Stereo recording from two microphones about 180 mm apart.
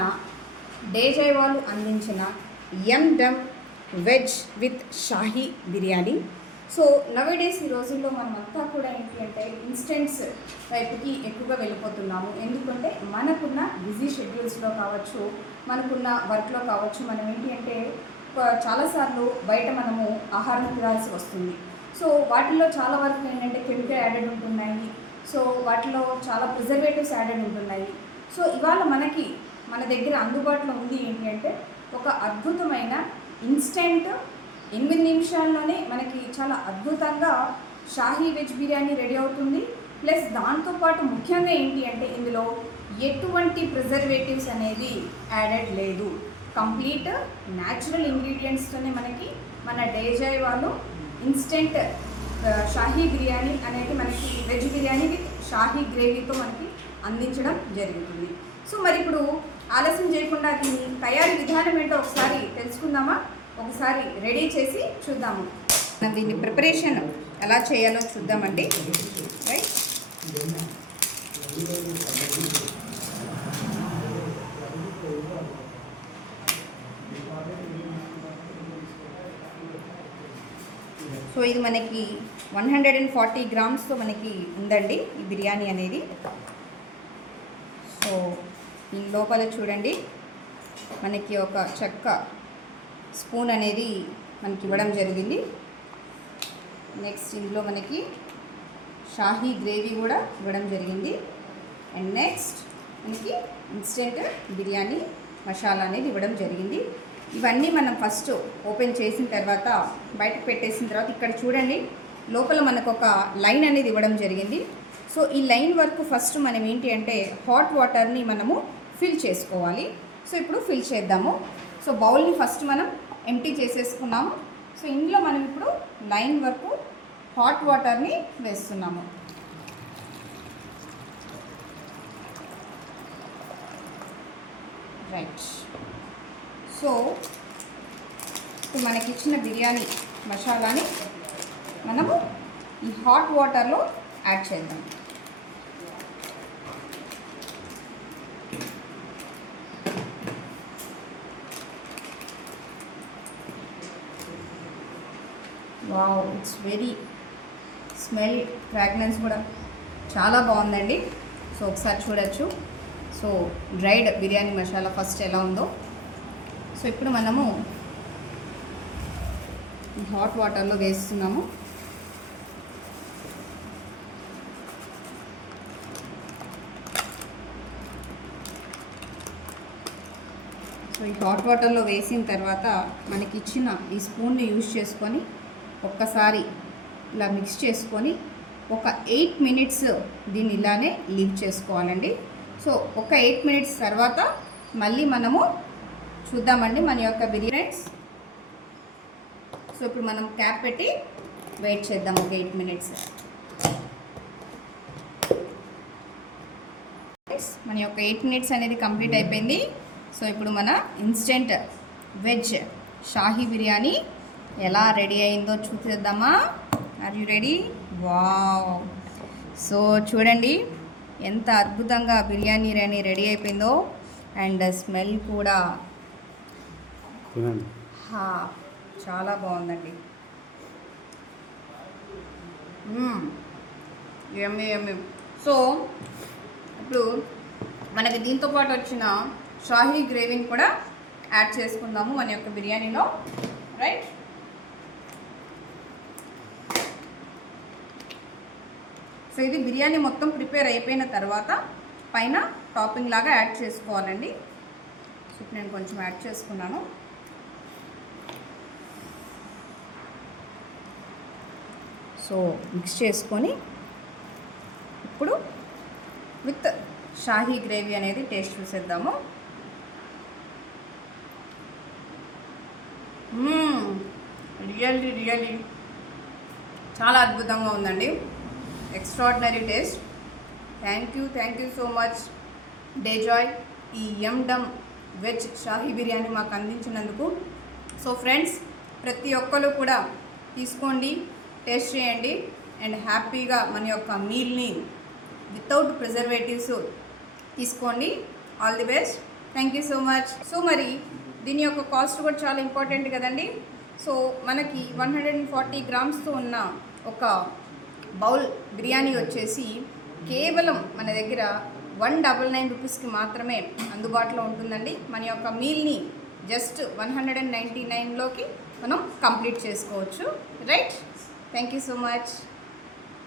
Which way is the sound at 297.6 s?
10° left (ahead or behind).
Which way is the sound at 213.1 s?
55° left (ahead or behind).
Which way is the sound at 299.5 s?
10° left (ahead or behind).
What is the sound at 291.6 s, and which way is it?
A woman's voice, 15° left (ahead or behind).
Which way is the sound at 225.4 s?
25° left (ahead or behind).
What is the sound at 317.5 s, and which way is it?
A woman's voice, 10° left (ahead or behind).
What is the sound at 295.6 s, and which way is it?
A woman's voice, 15° left (ahead or behind).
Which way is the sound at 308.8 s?
15° left (ahead or behind).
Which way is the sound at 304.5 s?
10° left (ahead or behind).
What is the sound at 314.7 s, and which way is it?
A woman's voice, 10° left (ahead or behind).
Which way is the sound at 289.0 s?
15° left (ahead or behind).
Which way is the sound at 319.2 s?
10° left (ahead or behind).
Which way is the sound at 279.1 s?
15° left (ahead or behind).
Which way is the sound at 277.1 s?
15° left (ahead or behind).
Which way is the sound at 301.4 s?
15° left (ahead or behind).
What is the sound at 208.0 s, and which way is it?
A woman's voice, 50° left (ahead or behind).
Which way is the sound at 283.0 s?
15° left (ahead or behind).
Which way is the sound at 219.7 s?
60° left (ahead or behind).